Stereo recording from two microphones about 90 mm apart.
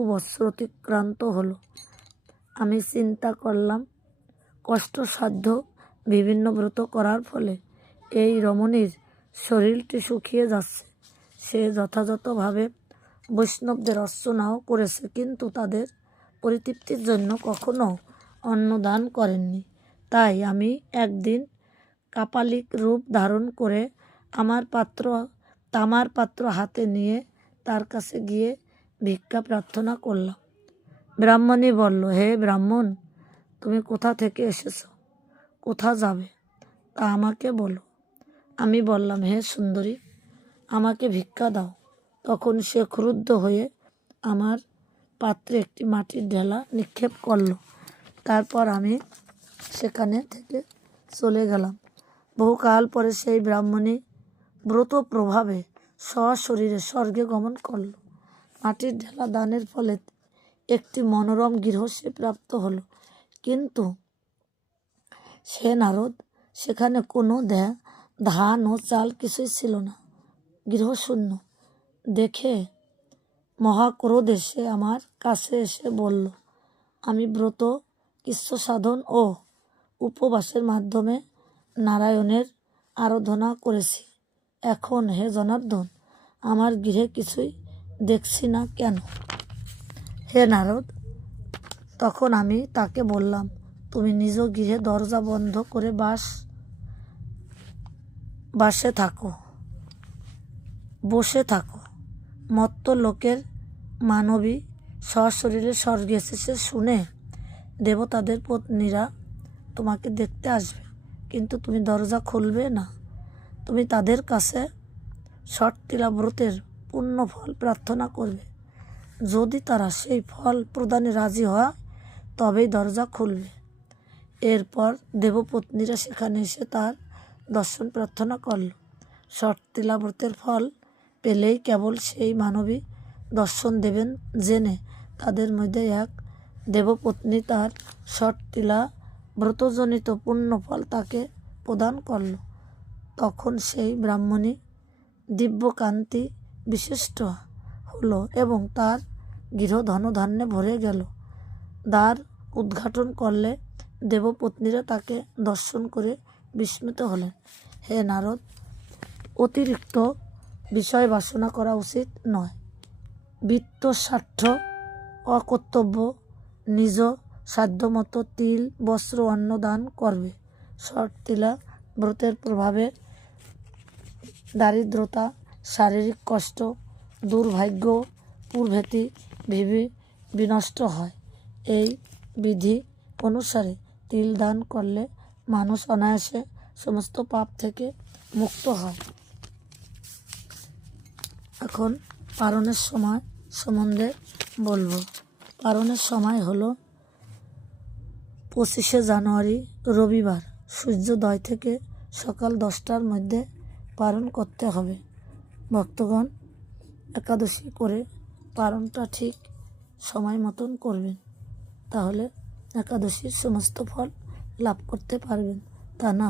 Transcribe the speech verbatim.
বৎসর অতিক্রান্ত হলো। আমি চিন্তা করলাম, কষ্টসাধ্য বিভিন্ন ব্রত করার ফলে এই রমণীর শরীরটি শুকিয়ে যাচ্ছে। সে যথাযথভাবে বৈষ্ণবদের অর্চনাও করেছে, কিন্তু তাদের পরিতৃপ্তির জন্য কখনো অন্নদান করেননি। তাই আমি একদিন কাপালিক রূপ ধারণ করে আমার পাত্র তামার পাত্র হাতে নিয়ে তার কাছে গিয়ে ভিক্ষা প্রার্থনা করলাম। ব্রাহ্মণী বলল, হে ব্রাহ্মণ, তুমি কোথা থেকে এসেছ, কোথা যাবে, তা আমাকে বলো। আমি বললাম, হে সুন্দরী, আমাকে ভিক্ষা দাও। তখন সে ক্রুদ্ধ হয়ে আমার পাত্রে একটি মাটির ঢেলা নিক্ষেপ করল। তারপর আমি সেখানে থেকে চলে গেলাম। বহুকাল পরে সেই ব্রাহ্মণী ব্রত প্রভাবে সশরীরে স্বর্গে গমন করল। মাটির ঢেলা দানের ফলে একটি মনোরম গৃহ সে প্রাপ্ত হলো, কিন্তু সে নারদ, সেখানে কোনো ধান ও চাল কিছুই ছিল না, গৃহশূন্য। দেখে মহাক্রোধে সে আমার কাছে এসে বলল, আমি ব্রত, কৃচ্ছ সাধন ও উপবাসের মাধ্যমে নারায়ণের আরাধনা করেছি। এখন হে জনার্দন, আমার গৃহে কিছুই দেখছি না কেন? হে নারদ, তখন আমি তাকে বললাম, তুমি নিজ গৃহে দরজা বন্ধ করে বাস বাসে থাকো বসে থাকো মত্ত লোকের মানবী সশরীরে স্বর্গে এসেছে শুনে দেবতাদের পত্নীরা তোমাকে দেখতে আসবে, কিন্তু তুমি দরজা খুলবে না। তুমি তাদের কাছে ষটতিলা ব্রতের পূর্ণ ফল প্রার্থনা করবে। যদি তারা সেই ফল প্রদানে রাজি হয় তবেই দরজা খুলবে। এরপর দেবপত্নীরা সেখানে এসে তার দর্শন প্রার্থনা করল। ষটতিলা ব্রতের ফল পেলেই কেবল সেই মানবী দর্শন দেবেন জেনে তাদের মধ্যে এক দেবপত্নী তার ষটতিলা ব্রতজনিত পূর্ণ ফল তাকে প্রদান করল। তখন সেই ব্রাহ্মণী দিব্যকান্তি বিশিষ্ট হলো এবং তার গৃহ ধনধান্যে ভরে গেল। দ্বার উদ্ঘাটন করলে দেবপত্নীরা তাকে দর্শন করে বিস্মিত হলেন। হে নারদ, অতিরিক্ত বিষয় বাসনা করা উচিত নয়। বিত্ত স্বার্থ অকর্তব্য, নিজ সাধ্যমতো তিল বস্ত্র অন্ন দান করবে। ষটতিলা ব্রতের প্রভাবে দারিদ্রতা, শারীরিক কষ্ট, দুর্ভাগ্য প্রভৃতি ভেবে বিনষ্ট হয়। এই বিধি অনুসারে তিল দান করলে মানুষ অনায়াসে সমস্ত পাপ থেকে মুক্ত হয়। এখন পারণের সময় সম্বন্ধে বলবো। পারণের সময় হলো পঁচিশে জানুয়ারি রবিবার সূর্যোদয় থেকে সকাল দশটার মধ্যে পারণ করতে হবে। ভক্তগণ একাদশী করে পারণটা ঠিক সময় মতন করবেন, তাহলে একাদশীর সমস্ত ফল লাভ করতে পারবেন। তা না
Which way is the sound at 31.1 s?
35° right (ahead or behind).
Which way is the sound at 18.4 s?
35° right (ahead or behind).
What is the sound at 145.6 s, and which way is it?
A woman's voice, 45° right (ahead or behind).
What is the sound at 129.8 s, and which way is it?
A woman's voice, 45° right (ahead or behind).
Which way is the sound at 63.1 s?
50° right (ahead or behind).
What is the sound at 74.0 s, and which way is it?
A woman's voice, 65° right (ahead or behind).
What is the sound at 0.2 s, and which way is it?
A woman's voice, 20° right (ahead or behind).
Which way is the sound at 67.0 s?
40° right (ahead or behind).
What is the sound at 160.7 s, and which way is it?
A woman's voice, 40° right (ahead or behind).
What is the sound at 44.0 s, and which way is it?
A woman's voice, 70° right (ahead or behind).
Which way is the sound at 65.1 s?
55° right (ahead or behind).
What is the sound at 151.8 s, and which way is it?
A woman's voice, 45° right (ahead or behind).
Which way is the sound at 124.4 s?
45° right (ahead or behind).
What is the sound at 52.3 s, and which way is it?
A woman's voice, 30° right (ahead or behind).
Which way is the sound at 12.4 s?
30° right (ahead or behind).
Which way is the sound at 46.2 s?
70° right (ahead or behind).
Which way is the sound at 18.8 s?
55° right (ahead or behind).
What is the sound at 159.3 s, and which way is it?
Speech, 20° right (ahead or behind).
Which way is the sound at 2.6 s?
20° right (ahead or behind).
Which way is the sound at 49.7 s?
45° right (ahead or behind).